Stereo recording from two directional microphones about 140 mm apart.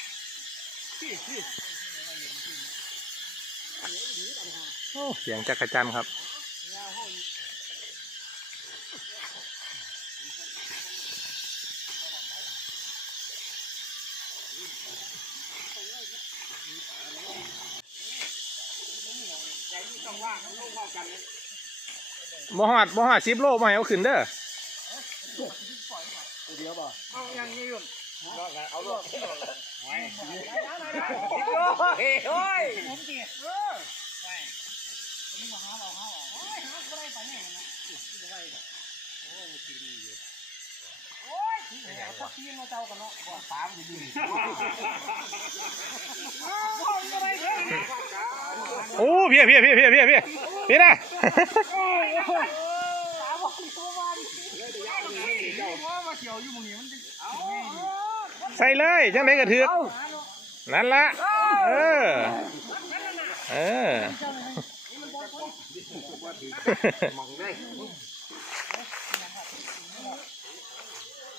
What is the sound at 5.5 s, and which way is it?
Speech, 10° right (ahead or behind).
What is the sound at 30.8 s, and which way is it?
Speech, centre (ahead or behind).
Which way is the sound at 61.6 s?
10° right (ahead or behind).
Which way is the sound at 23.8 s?
Centre (ahead or behind).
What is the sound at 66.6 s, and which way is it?
Speech, 5° right (ahead or behind).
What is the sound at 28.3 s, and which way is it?
Speech, 30° left (ahead or behind).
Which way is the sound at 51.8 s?
25° left (ahead or behind).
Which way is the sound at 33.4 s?
Centre (ahead or behind).